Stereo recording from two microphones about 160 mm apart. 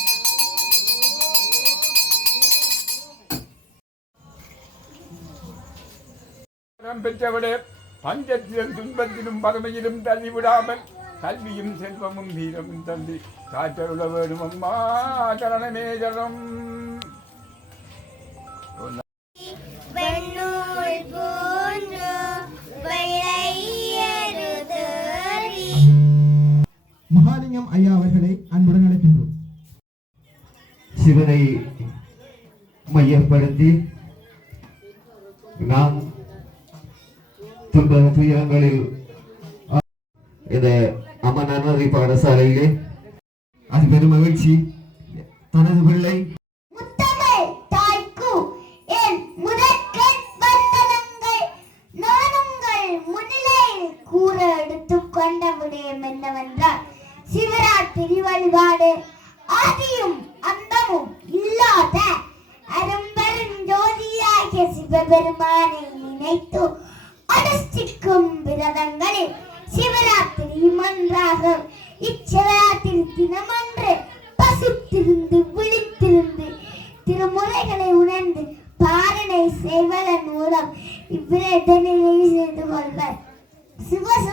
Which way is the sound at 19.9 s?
5° left (ahead or behind).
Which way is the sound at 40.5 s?
55° right (ahead or behind).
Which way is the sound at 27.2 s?
50° right (ahead or behind).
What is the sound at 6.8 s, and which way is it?
Speech, 10° left (ahead or behind).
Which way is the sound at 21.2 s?
Centre (ahead or behind).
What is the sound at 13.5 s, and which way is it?
Speech, 15° left (ahead or behind).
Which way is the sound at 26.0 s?
45° right (ahead or behind).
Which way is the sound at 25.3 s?
Centre (ahead or behind).